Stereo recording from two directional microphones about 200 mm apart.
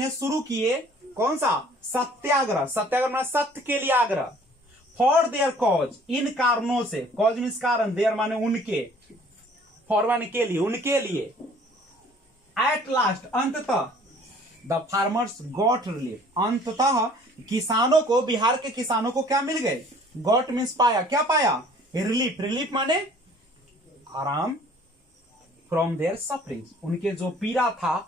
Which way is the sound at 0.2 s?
15° right (ahead or behind).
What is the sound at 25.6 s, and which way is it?
Speech, 10° right (ahead or behind).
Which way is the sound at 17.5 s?
20° right (ahead or behind).